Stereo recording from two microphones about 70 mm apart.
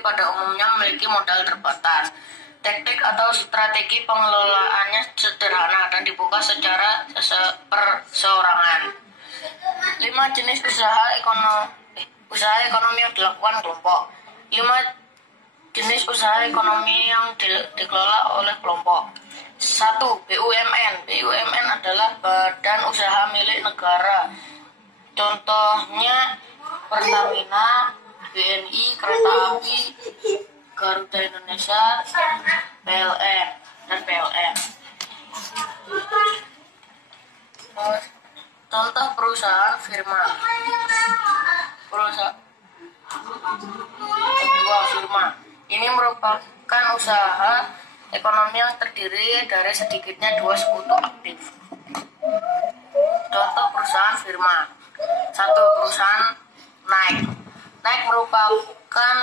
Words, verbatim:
pada umumnya memiliki modal terbatas. Teknik atau strategi pengelolaannya sederhana dan dibuka secara perseorangan. Lima jenis usaha ekonomi usaha ekonomi yang dilakukan kelompok. Lima jenis usaha ekonomi yang di, dikelola oleh kelompok. Satu, B U M N. B U M N adalah badan usaha milik negara. Contohnya Pertamina, B N I, Kereta Api, Garuda Indonesia, P L N dan P L N. Contoh perusahaan firma. Perusahaan kedua firma. Ini merupakan usaha ekonomi yang terdiri dari sedikitnya dua sekutu aktif. Contoh perusahaan firma. Satu, perusahaan Nike. Nike merupakan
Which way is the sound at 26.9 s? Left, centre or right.
Centre.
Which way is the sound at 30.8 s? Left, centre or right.
Left.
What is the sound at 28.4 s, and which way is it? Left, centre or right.
Synthetic singing, left.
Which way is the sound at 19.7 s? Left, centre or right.
Left.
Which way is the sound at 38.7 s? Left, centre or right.
Left.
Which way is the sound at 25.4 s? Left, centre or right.
Centre.